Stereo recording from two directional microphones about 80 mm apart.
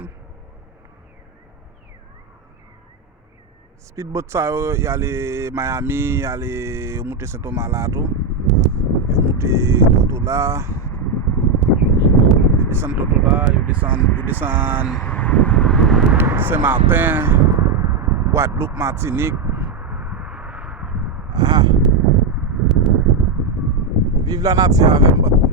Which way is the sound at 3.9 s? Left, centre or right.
Right.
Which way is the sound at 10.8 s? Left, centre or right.
Left.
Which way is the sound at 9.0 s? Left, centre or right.
Right.